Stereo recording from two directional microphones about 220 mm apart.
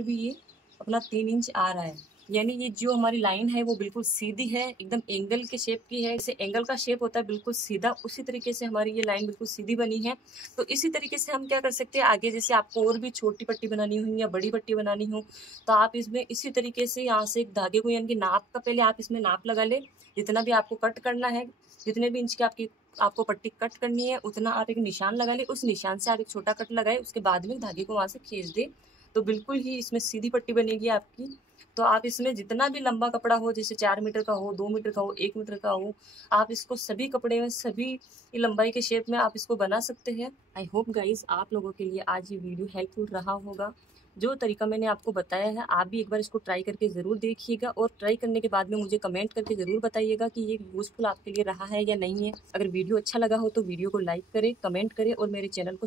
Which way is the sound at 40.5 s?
15° right (ahead or behind).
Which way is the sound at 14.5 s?
5° right (ahead or behind).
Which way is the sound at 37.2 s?
Centre (ahead or behind).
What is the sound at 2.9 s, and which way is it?
A woman's voice, 25° right (ahead or behind).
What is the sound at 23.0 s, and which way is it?
Speech, 10° right (ahead or behind).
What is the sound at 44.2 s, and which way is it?
Speech, centre (ahead or behind).